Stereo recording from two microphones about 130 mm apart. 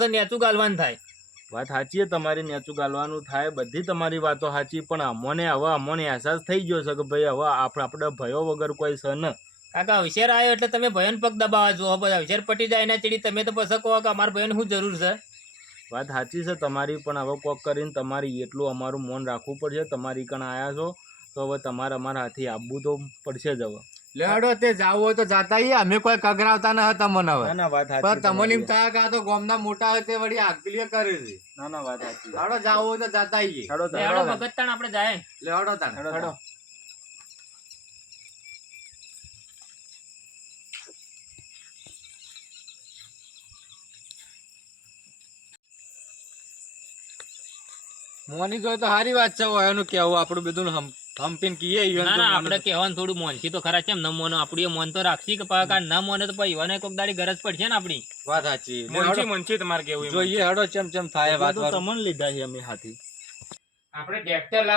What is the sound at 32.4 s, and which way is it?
A man's voice, 25° right (ahead or behind).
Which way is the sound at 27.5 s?
60° left (ahead or behind).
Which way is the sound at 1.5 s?
10° left (ahead or behind).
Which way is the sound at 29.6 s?
35° right (ahead or behind).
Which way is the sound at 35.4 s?
20° right (ahead or behind).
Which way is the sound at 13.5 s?
30° right (ahead or behind).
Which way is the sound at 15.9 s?
Centre (ahead or behind).